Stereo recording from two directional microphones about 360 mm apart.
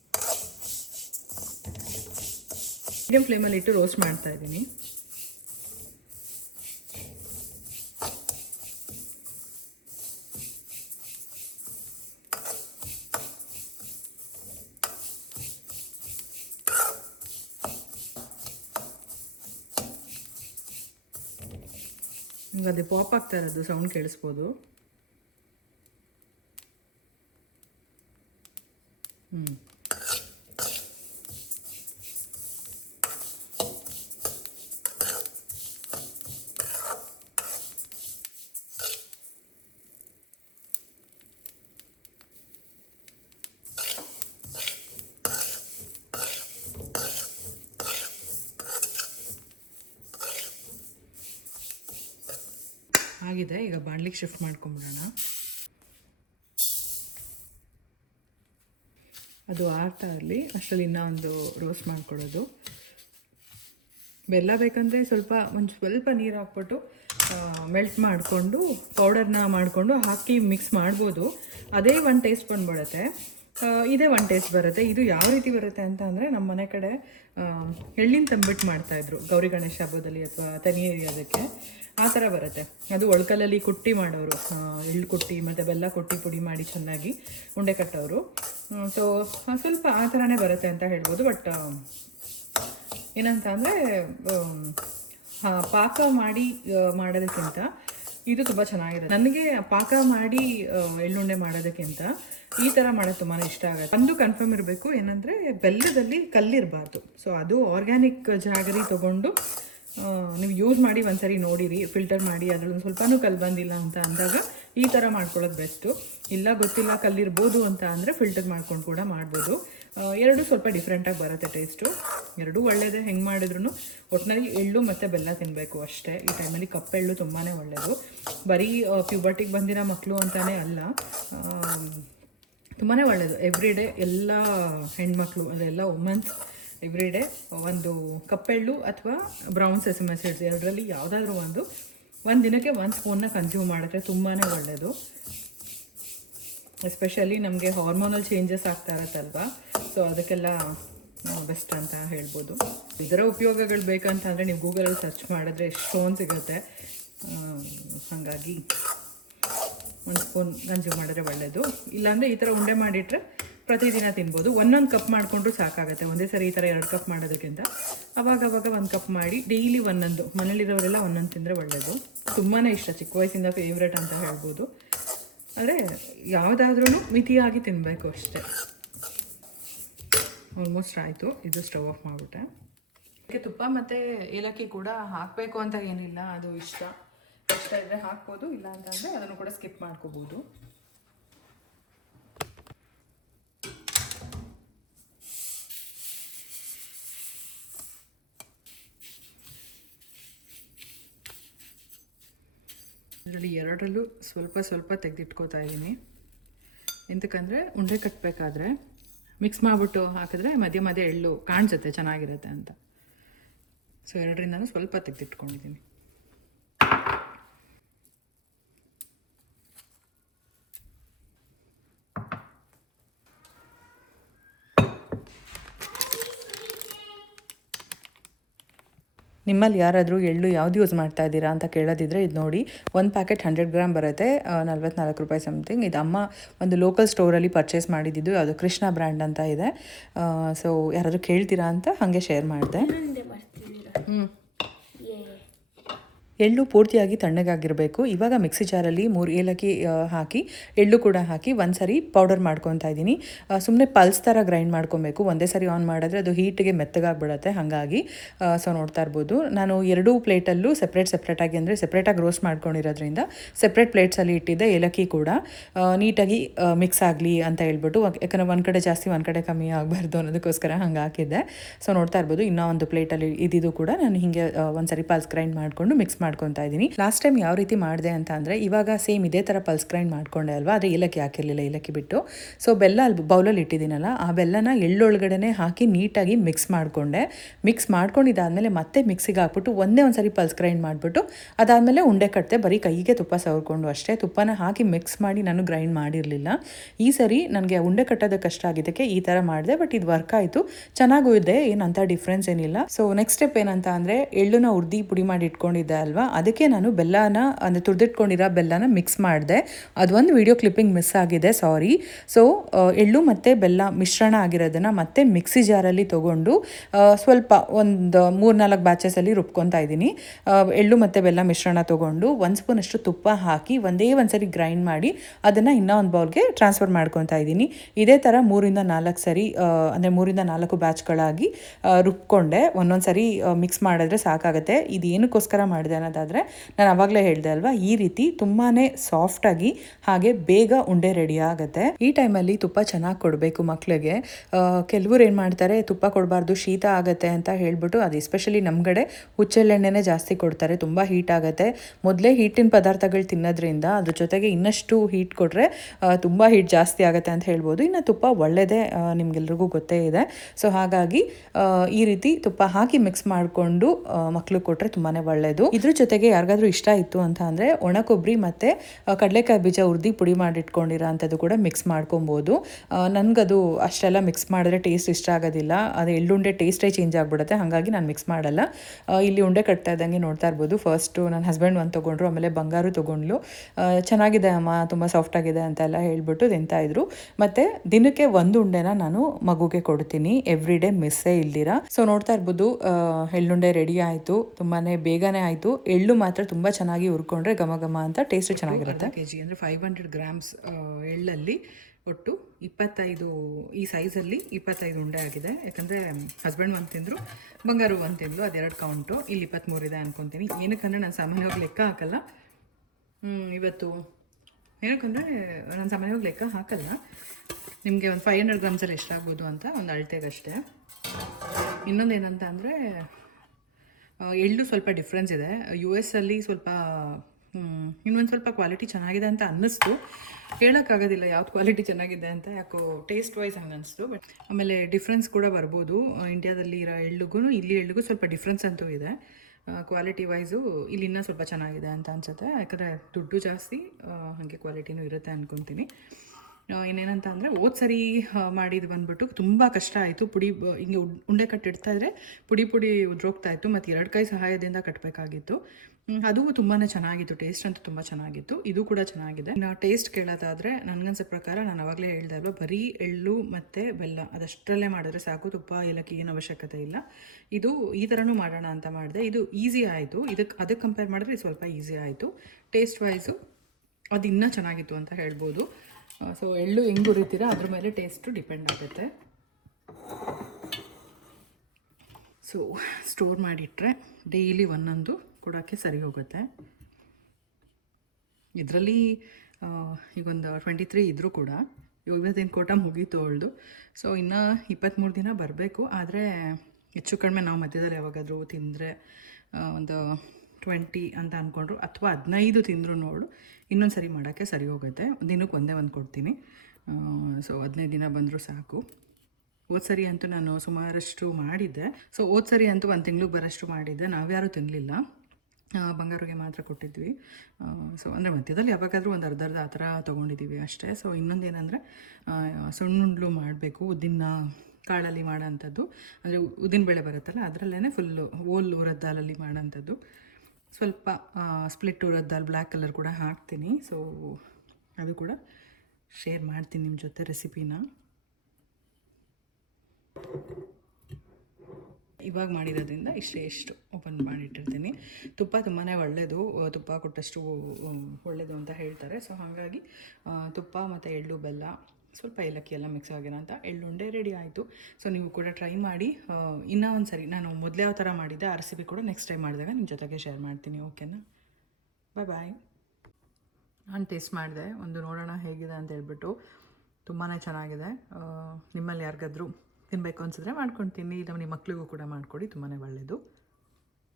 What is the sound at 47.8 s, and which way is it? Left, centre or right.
Stir, centre.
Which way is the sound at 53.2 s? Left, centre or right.
Right.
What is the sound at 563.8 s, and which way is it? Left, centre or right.
Speech, centre.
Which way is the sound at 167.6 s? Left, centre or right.
Centre.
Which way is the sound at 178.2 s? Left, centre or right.
Centre.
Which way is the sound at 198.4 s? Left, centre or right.
Centre.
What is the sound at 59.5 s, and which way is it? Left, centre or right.
Speech, right.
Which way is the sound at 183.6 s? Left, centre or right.
Right.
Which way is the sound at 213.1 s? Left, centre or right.
Right.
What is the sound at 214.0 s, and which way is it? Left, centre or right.
Speech, right.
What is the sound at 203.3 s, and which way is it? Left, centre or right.
Speech, right.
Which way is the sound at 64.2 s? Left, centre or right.
Right.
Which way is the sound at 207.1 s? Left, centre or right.
Right.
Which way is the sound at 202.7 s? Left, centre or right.
Centre.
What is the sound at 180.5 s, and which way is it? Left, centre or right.
Speech, right.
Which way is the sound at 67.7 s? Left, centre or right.
Right.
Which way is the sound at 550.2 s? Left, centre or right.
Centre.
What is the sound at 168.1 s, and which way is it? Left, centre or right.
Speech, right.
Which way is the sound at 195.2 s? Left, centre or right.
Centre.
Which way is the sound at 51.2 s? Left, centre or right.
Centre.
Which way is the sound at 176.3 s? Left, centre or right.
Right.